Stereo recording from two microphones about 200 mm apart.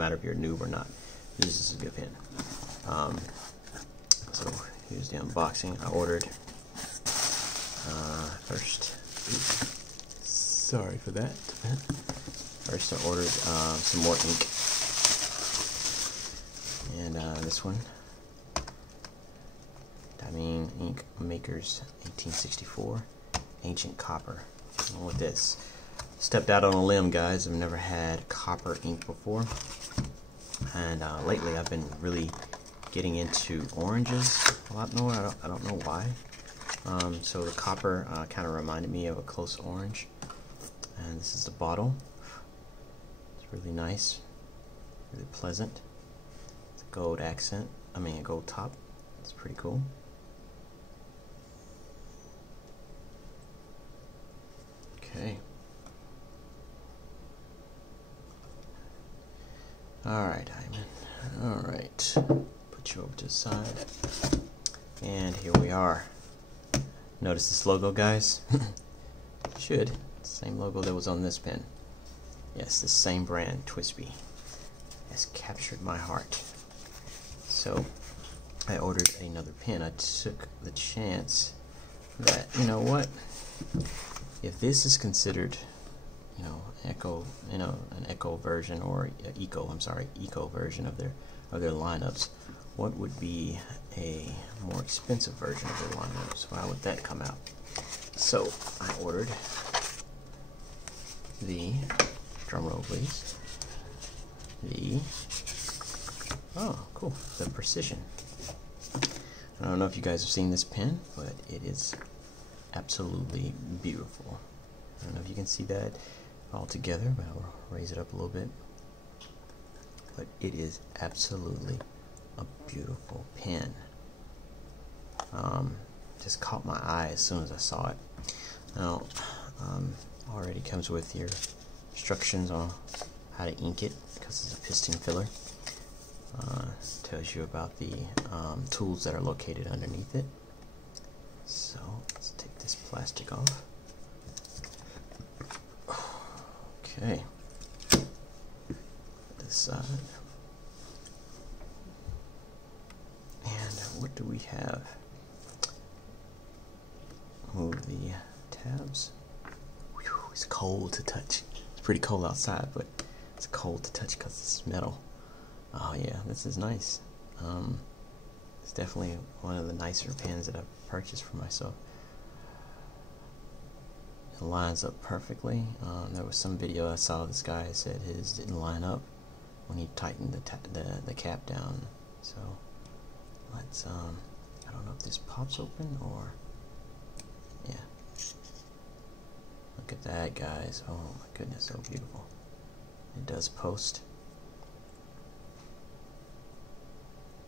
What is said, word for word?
matter if you're a noob or not. This is a good pen. Um, so here's the unboxing. I ordered uh, first. Oops, sorry for that. First, I ordered uh, some more ink, and uh, this one, Diamine Ink Makers eighteen sixty-four Ancient Copper. Along with this, stepped out on a limb, guys. I've never had copper ink before. And uh, lately I've been really getting into oranges a lot more. I don't, I don't know why. Um, so the copper uh, kind of reminded me of a close orange. And this is the bottle. It's really nice, really pleasant. It's a gold accent, I mean a gold top. It's pretty cool. Okay. Alright, Hyman. Alright. Put you over to the side. And here we are. Notice this logo, guys? Should. Same logo that was on this pen. Yes, the same brand, TWSBI, has captured my heart. So, I ordered another pen. I took the chance that, you know what? If this is considered, you know, eco, you know, an eco version or uh, eco, I'm sorry, eco version of their of their lineups, what would be a more expensive version of their lineups? How would that come out? So I ordered the, drum roll please, the, oh cool, the Precision. I don't know if you guys have seen this pen, but it is absolutely beautiful. I don't know if you can see that all together, but I'll raise it up a little bit. But it is absolutely a beautiful pen. Um, just caught my eye as soon as I saw it. Now, um, already comes with your instructions on how to ink it, because it's a piston filler. Uh, tells you about the um, tools that are located underneath it. So let's take this plastic off. Okay. This side. And what do we have? Move the tabs. Whew, it's cold to touch. It's pretty cold outside, but it's cold to touch because it's metal. Oh yeah, this is nice. Um, it's definitely one of the nicer pens that I've purchased for myself. It lines up perfectly. Um, there was some video I saw, this guy said his didn't line up when he tightened the, ta the, the cap down. So let's, um, I don't know if this pops open or, yeah. Look at that, guys. Oh my goodness, so beautiful. It does post.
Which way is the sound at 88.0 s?
20° left (ahead or behind).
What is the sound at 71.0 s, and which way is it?
Speech, 15° left (ahead or behind).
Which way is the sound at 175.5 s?
15° left (ahead or behind).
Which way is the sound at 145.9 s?
15° left (ahead or behind).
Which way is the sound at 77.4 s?
10° left (ahead or behind).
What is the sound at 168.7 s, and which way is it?
Speech, 15° left (ahead or behind).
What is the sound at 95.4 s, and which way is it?
Speech, 10° left (ahead or behind).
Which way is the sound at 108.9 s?
35° left (ahead or behind).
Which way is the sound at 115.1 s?
15° left (ahead or behind).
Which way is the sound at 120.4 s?
10° left (ahead or behind).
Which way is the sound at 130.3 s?
15° left (ahead or behind).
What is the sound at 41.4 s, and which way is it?
Speech, 10° left (ahead or behind).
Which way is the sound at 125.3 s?
15° left (ahead or behind).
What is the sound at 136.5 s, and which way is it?
Speech, 10° left (ahead or behind).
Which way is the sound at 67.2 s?
10° left (ahead or behind).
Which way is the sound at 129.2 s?
15° left (ahead or behind).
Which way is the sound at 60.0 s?
20° left (ahead or behind).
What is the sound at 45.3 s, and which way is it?
Speech, 10° left (ahead or behind).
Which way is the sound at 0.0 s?
10° left (ahead or behind).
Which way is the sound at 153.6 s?
15° left (ahead or behind).